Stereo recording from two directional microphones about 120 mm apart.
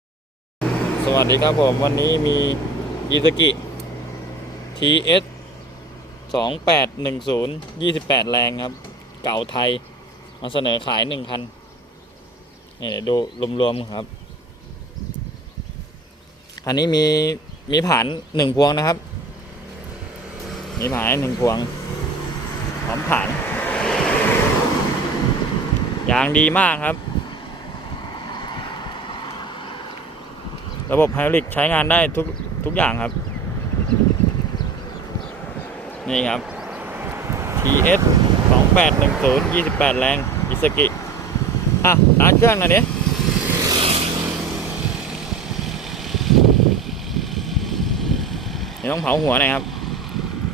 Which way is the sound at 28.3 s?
40° left (ahead or behind).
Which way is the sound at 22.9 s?
15° left (ahead or behind).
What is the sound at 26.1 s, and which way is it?
Speech, 10° left (ahead or behind).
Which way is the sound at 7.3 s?
40° left (ahead or behind).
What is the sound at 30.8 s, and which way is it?
Speech, 20° left (ahead or behind).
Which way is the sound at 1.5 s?
25° left (ahead or behind).